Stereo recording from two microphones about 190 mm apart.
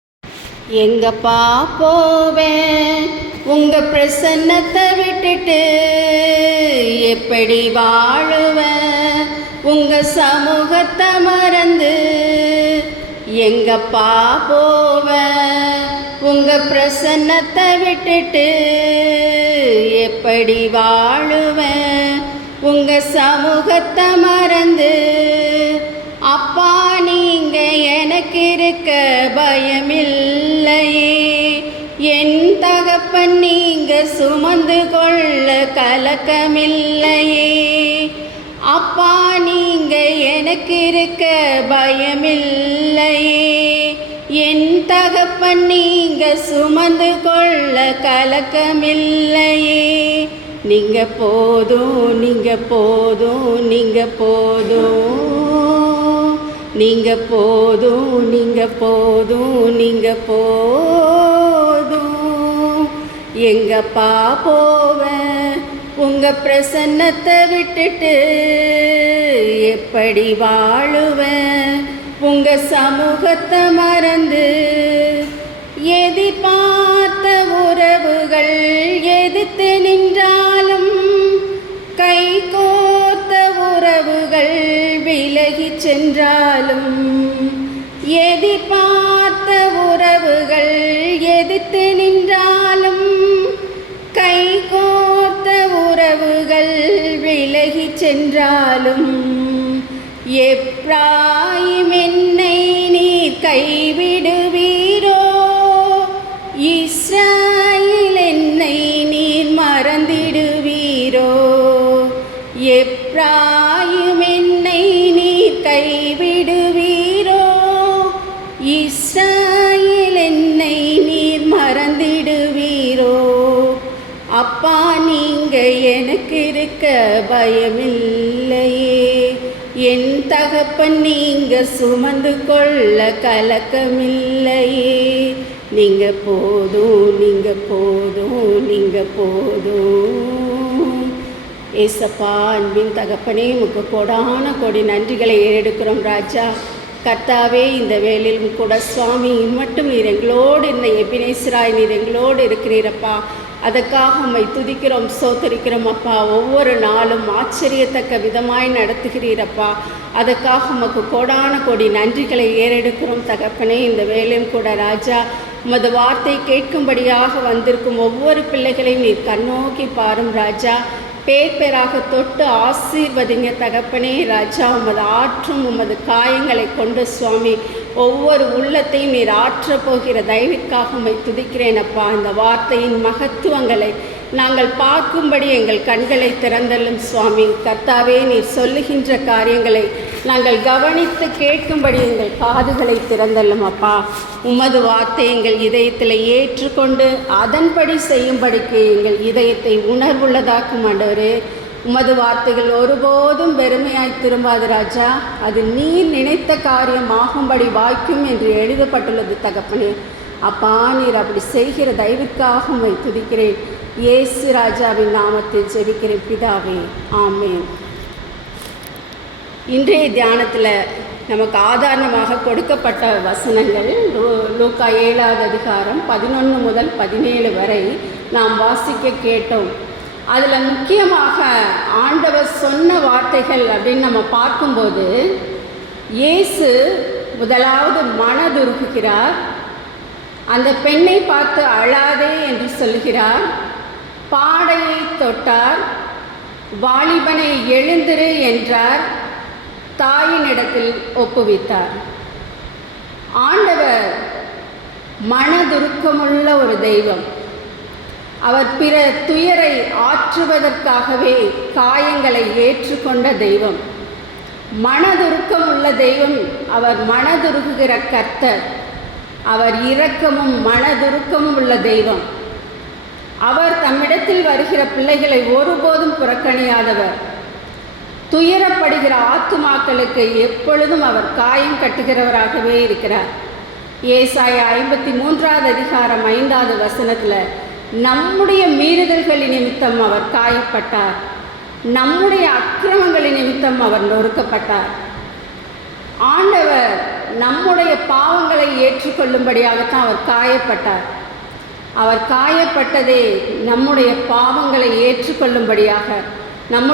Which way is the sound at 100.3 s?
40° right (ahead or behind).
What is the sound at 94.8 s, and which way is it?
Music, 40° right (ahead or behind).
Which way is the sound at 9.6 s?
40° right (ahead or behind).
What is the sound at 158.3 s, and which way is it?
A woman's voice, 40° right (ahead or behind).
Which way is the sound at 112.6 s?
40° right (ahead or behind).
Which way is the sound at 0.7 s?
35° right (ahead or behind).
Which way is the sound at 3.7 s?
35° right (ahead or behind).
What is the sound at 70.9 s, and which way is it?
Music, 40° right (ahead or behind).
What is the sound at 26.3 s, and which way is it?
Music, 40° right (ahead or behind).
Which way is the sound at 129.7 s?
40° right (ahead or behind).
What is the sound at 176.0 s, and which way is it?
A woman's voice, 40° right (ahead or behind).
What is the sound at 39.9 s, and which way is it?
Music, 45° right (ahead or behind).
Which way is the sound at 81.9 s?
45° right (ahead or behind).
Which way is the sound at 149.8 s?
35° right (ahead or behind).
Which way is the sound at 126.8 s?
40° right (ahead or behind).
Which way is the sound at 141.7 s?
40° right (ahead or behind).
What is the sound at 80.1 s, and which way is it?
Female singing, 40° right (ahead or behind).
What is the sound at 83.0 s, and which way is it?
Music, 40° right (ahead or behind).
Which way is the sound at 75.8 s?
40° right (ahead or behind).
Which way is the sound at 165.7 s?
40° right (ahead or behind).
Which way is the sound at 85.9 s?
40° right (ahead or behind).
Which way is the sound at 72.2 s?
35° right (ahead or behind).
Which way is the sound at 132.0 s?
40° right (ahead or behind).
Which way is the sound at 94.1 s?
45° right (ahead or behind).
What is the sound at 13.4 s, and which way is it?
Music, 40° right (ahead or behind).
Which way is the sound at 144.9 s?
40° right (ahead or behind).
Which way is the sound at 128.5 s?
40° right (ahead or behind).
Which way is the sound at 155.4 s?
40° right (ahead or behind).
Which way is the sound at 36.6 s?
40° right (ahead or behind).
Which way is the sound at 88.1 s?
40° right (ahead or behind).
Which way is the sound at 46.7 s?
40° right (ahead or behind).